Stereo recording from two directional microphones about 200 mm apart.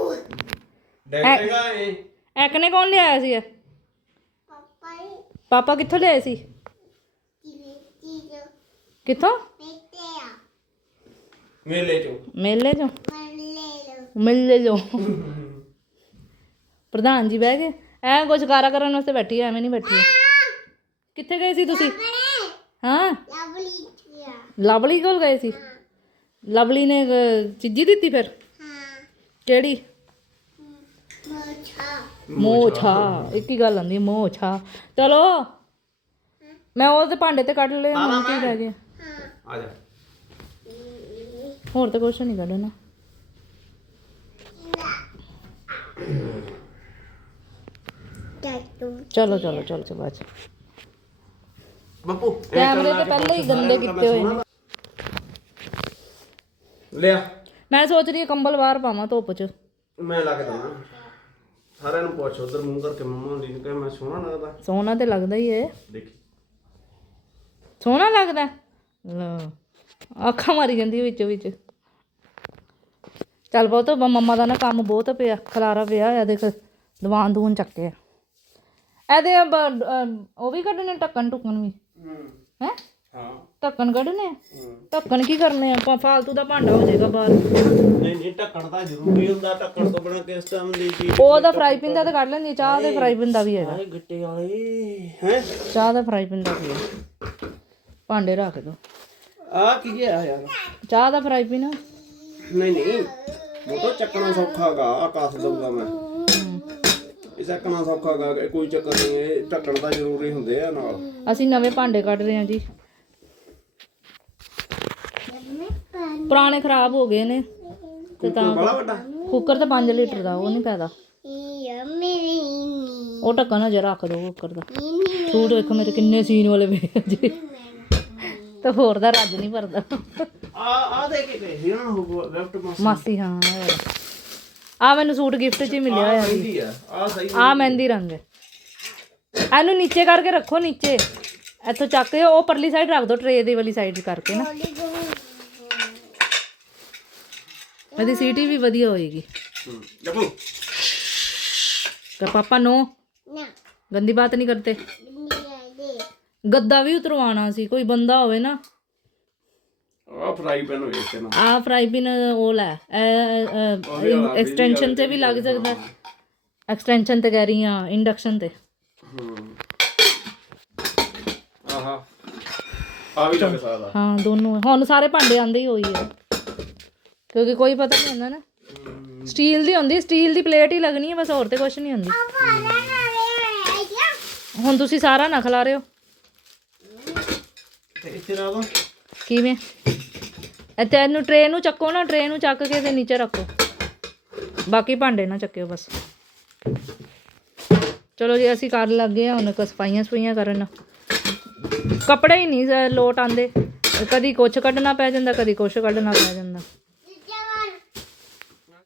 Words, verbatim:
Acne ਕੌਣ ਲਿਆਇਆ ਸੀ? ਪਾਪਾ ਹੀ। ਪਾਪਾ ਕਿੱਥੋਂ ਲਿਆਏ ਸੀ? ਕਿੱਥੋਂ? ਮੇਲੇ ਚੋਂ। ਮੇਲੇ ਚੋਂ ਮੇਲੇ ਚੋਂ ਪ੍ਰਧਾਨ ਜੀ ਬਹਿ ਗਏ ਐ ਕੁਛ ਕਾਰਾ ਕਰਨ ਵਾਸਤੇ ਬੈਠੀ ਐ, ਐਵੇਂ ਨਹੀਂ ਬੈਠੀ। ਕਿੱਥੇ ਗਏ ਸੀ ਤੁਸੀਂ? ਹਾਂ ਲਵਲੀ ਕੋਲ ਗਏ ਸੀ। ਲਵਲੀ ਨੇ ਚੀਜ਼ੀ ਦਿੱਤੀ ਫਿਰ? ਕਿਹੜੀ? ਮੋਛਾ। ਇੱਕ ਹੀ ਗੱਲ ਆਉਂਦੀ ਮੋਛਾ। ਚਲੋ ਮੈਂ ਉਹਦੇ ਭਾਂਡੇ ਤੇ ਕੱਢ ਲਿਆ, ਹੁਣ ਕੀ ਰਹਿ ਗਿਆ? ਆ ਜਾ। ਹੋਰ ਤਾਂ ਕੁਛ ਨਹੀਂ ਕੱਢਣਾ। ਚਲੋ ਚਲੋ ਚਲੋ ਚਲੋ ਅੱਜ ਬਾਪੂ ਕੈਮਰੇ ਤੇ ਪਹਿਲੇ ਹੀ ਗੰਦੇ ਕੀਤੇ ਹੋਏ ਨੇ। ਲਿਆ ਮੈਂ ਸੋਚ ਰਹੀ ਕੰਬਲ ਬਾਹਰ ਪਾਵਾਂ ਧੁੱਪ ਚ। ਮੈਂ ਲਾ ਕੇ ਦਵਾਂ ਸਾਰਿਆਂ ਨੂੰ। ਪੁੱਛ ਉਧਰ ਮੂੰਹ ਕਰਕੇ ਮੰਮਾ ਹੁੰਦੀ ਨੂੰ ਕਹੇ ਮੈਂ ਸੋਹਣਾ ਲੱਗਦਾ? ਸੋਹਣਾ ਤੇ ਲੱਗਦਾ ਹੀ ਏ। ਦੇਖੀ ਸੋਹਣਾ ਲੱਗਦਾ। ਅੱਖਾਂ ਮਾਰੀ ਜਾਂਦੀ ਵਿੱਚ ਵਿੱਚ। ਚੱਲ ਬਹੁਤ ਮੰਮਾ ਦਾ ਨਾ ਕੰਮ ਬਹੁਤ ਪਿਆ, ਖਲਾਰਾ ਪਿਆ ਹੋਇਆ। ਦੇਖ ਦੀਵਾਨ ਦੂਨ ਚੱਕੇ ਆ ਇਹਦੇ। ਉਹ ਵੀ ਕੱਢਣੇ ਢੱਕਣ ਢੁੱਕਣ ਵੀ ਹੈ? ਹਾਂ ਢੱਕਣ ਕੱਢਣੇ ਆ। ਢੱਕਣ ਕੀ ਕਰਨੇ ਆਪਾਂ? ਫਾਲਤੂ ਦਾ ਭਾਂਡਾ ਹੋ ਜਾਏਗਾ ਬਾਹਰ। ਨਹੀਂ ਨਹੀਂ ਢੱਕਣ ਤਾਂ ਜ਼ਰੂਰੀ ਹੁੰਦਾ। ਢੱਕਣ ਤੋਂ ਬਿਨਾਂ ਕਿਸ ਟਾਈਮ ਦੀ ਚੀਜ਼? ਉਹਦਾ ਫਰਾਈ ਪੈਨ ਦਾ ਤਾਂ ਕੱਢ ਲੈਂਦੀ। ਚਾਹ ਦੇ ਫਰਾਈ ਪੈਨ ਦਾ ਵੀ ਹੈਗਾ। ਗੱਟੇ ਵਾਲੇ ਹੈ? ਚਾਹ ਦਾ ਫਰਾਈ ਪੈਨ ਦਾ ਵੀ ਹੈ। ਭਾਂਡੇ ਰੱਖ ਦੋ। ਆ ਕੀ ਹੈ ਯਾਰ? ਚਾਹ ਦਾ ਫਰਾਈ ਪੈਨ? ਨਹੀਂ ਨਹੀਂ ਉਹ ਤਾਂ ਚੱਕਣਾ ਸੌਖਾ ਗਾ। ਆ ਕੱਸ ਦਊਗਾ ਮੈਂ। ਇਹ ਚੱਕਣਾ ਸੌਖਾ ਗਾ, ਕੋਈ ਚੱਕਰ ਨਹੀਂ। ਇਹ ਢੱਕਣ ਤਾਂ ਜ਼ਰੂਰੀ ਹੁੰਦੇ ਆ ਨਾਲ। ਅਸੀਂ ਨਵੇਂ ਭਾਂਡੇ ਕੱਢ ਰਹੇ ਹਾਂ ਜੀ। ਪੁਰਾਣੇ ਖਰਾਬ ਹੋ ਗਏ ਨੇ ਤੇ ਤਾਂ ਕੁੱਕਰ ਤਾਂ ਪੰਜ ਲੀਟਰ ਦਾ, ਉਹ ਨਹੀਂ ਪੈਦਾ। ਉਹ ਢੱਕਣ ਹਜੇ ਰੱਖ ਦੋ ਕੁੱਕਰ ਦਾ। ਸੂਟ ਵੇਖੋ ਮੇਰੇ ਕਿੰਨੇ ਸੀਨ ਵਾਲੇ ਪਏ ਜੀ। ਤੇ ਹੋਰ ਦਾ ਰੱਜ ਨਹੀਂ ਭਰਦਾ। ਆ ਆ ਦੇ ਕੇ ਗਏ ਸੀ ਨਾ ਲੈਫਟ ਮਾਸੀ। ਮਾਸੀ ਹਾਂ ਆ ਮੈਨੂੰ ਸੂਟ ਗਿਫਟ 'ਚ ਹੀ ਮਿਲਿਆ ਹੋਇਆ ਸੀ। ਆ ਸਹੀ ਆ ਮਹਿੰਦੀ ਰੰਗ ਹੈ। ਇਹਨੂੰ ਨੀਚੇ ਕਰਕੇ ਰੱਖੋ, ਨੀਚੇ ਇੱਥੋਂ ਚੱਕ ਕੇ ਉਹ ਪਰਲੀ ਸਾਈਡ ਰੱਖ ਦੋ, ਟਰੇ ਦੀ ਵਾਲੀ ਸਾਈਡ ਕਰਕੇ ਨਾ। ਇਹਦੀ ਸੀਟੀ ਵੀ ਵਧੀਆ ਹੋਏਗੀ। तो पापा नो गंदी बात नहीं करते। गद्दा भी उतरवाना सी, कोई बंदा होवे ना। आ फ्राई पैन होए ते ना, आ फ्राई पैन ओ लै एक्सटेंशन ते भी लग सकदा। एक्सटेंशन ते कह रही हां, इंडक्शन ते आहा आ भी लग सकदा। हां दोनों हुन सारे भांडे आंदे ही होई है, क्योंकि कोई पता नहीं होंदा ना। स्टील दी होंदी, स्टील दी प्लेट ही लगनी है बस, और ते कुछ नहीं होंदी। हुन तुसी सारा ना खिला रहे हो किवें? इत्थे इहनूं ट्रे नूं चक्को ना, ट्रे नूं चक के ते नीचे रखो, बाकी भांडे ना चक्किओ बस। चलो जी असीं कर लगे हुण सफाइयां सफाइयां करन। कपड़े ही नहीं लोट आंदे, कदी कुछ कड्ढना पै जांदा, कदी कुछ कड्ढना पै जांदा।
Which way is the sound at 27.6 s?
90° left.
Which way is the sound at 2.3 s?
20° left (ahead or behind).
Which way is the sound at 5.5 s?
20° left (ahead or behind).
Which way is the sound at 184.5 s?
5° right (ahead or behind).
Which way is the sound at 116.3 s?
30° left (ahead or behind).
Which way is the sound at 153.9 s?
65° left (ahead or behind).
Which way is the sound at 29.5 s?
90° left.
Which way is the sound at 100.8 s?
25° right (ahead or behind).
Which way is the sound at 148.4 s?
45° left (ahead or behind).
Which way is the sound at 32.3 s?
25° left (ahead or behind).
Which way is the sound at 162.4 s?
35° left (ahead or behind).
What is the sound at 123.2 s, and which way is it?
Speech, 20° left (ahead or behind).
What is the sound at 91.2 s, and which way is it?
A woman's voice, 5° right (ahead or behind).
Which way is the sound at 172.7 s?
60° left (ahead or behind).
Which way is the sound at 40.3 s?
5° right (ahead or behind).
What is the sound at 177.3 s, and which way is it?
A woman's voice, 15° right (ahead or behind).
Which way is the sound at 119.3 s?
20° left (ahead or behind).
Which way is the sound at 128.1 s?
15° left (ahead or behind).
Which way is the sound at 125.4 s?
30° left (ahead or behind).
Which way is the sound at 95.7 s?
15° right (ahead or behind).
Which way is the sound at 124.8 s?
35° right (ahead or behind).